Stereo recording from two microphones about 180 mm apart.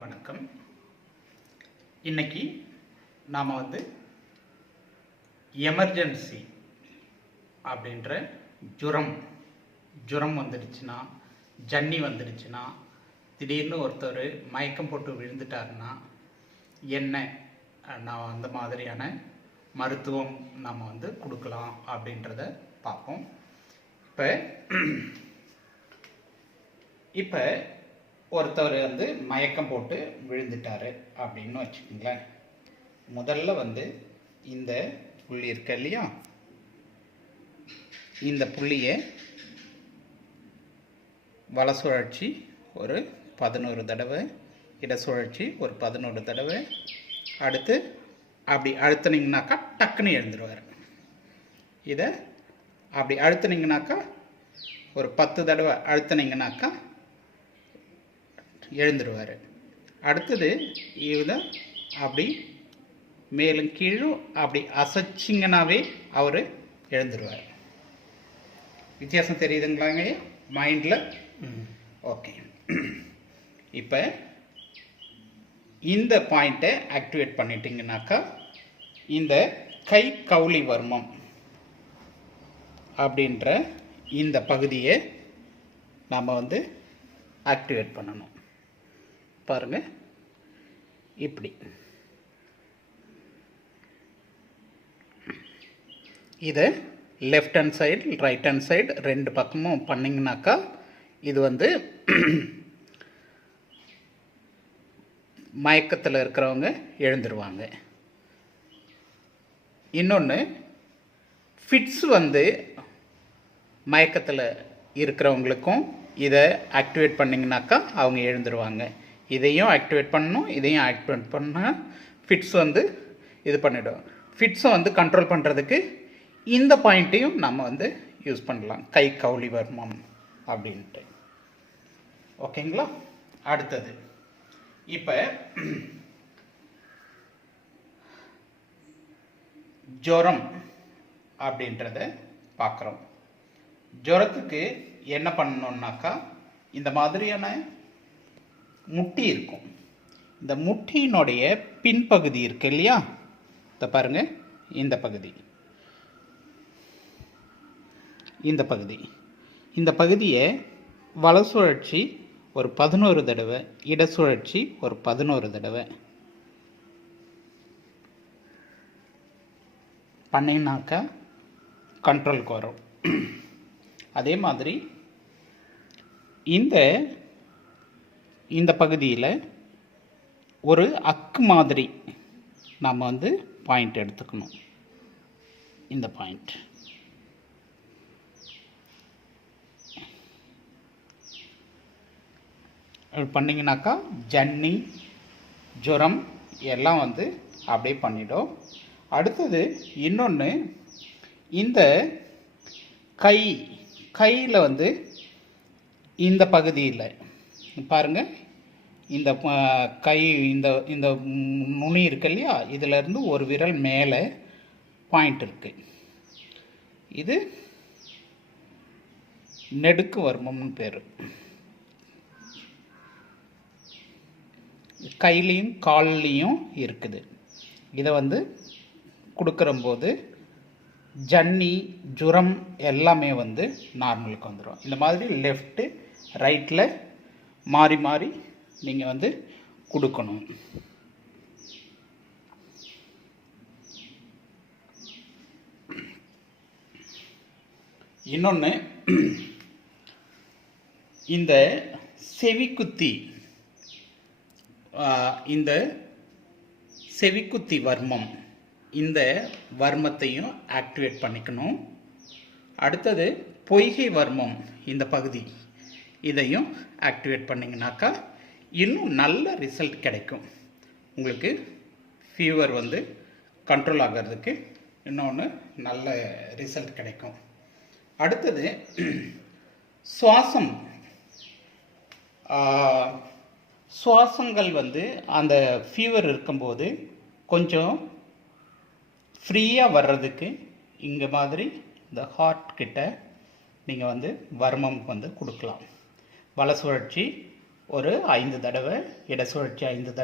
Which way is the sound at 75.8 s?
50° left (ahead or behind).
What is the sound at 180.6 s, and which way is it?
A man's voice, 35° left (ahead or behind).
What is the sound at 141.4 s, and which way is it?
A man's voice, centre (ahead or behind).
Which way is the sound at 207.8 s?
30° left (ahead or behind).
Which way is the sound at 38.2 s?
55° left (ahead or behind).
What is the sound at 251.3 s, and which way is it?
Speech, 45° left (ahead or behind).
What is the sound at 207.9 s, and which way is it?
Speech, 30° left (ahead or behind).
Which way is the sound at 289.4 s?
45° left (ahead or behind).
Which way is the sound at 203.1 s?
25° left (ahead or behind).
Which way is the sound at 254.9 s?
55° left (ahead or behind).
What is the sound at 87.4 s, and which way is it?
A man's voice, 20° left (ahead or behind).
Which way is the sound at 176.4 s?
35° left (ahead or behind).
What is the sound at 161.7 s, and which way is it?
A man's voice, 20° left (ahead or behind).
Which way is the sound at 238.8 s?
30° left (ahead or behind).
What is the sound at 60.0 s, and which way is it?
A man's voice, 55° left (ahead or behind).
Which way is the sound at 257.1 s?
55° left (ahead or behind).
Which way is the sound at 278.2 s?
60° left (ahead or behind).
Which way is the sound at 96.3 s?
Centre (ahead or behind).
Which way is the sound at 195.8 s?
25° left (ahead or behind).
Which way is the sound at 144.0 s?
Centre (ahead or behind).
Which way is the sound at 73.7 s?
55° left (ahead or behind).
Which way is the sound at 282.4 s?
45° left (ahead or behind).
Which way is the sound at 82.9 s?
35° left (ahead or behind).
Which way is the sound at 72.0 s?
55° left (ahead or behind).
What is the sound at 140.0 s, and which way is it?
A man's voice, centre (ahead or behind).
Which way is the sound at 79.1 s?
35° left (ahead or behind).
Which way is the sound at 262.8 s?
55° left (ahead or behind).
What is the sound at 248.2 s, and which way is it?
A man's voice, 30° left (ahead or behind).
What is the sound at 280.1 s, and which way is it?
A man's voice, 45° left (ahead or behind).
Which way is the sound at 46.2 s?
60° left (ahead or behind).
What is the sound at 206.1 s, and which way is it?
Speech, 25° left (ahead or behind).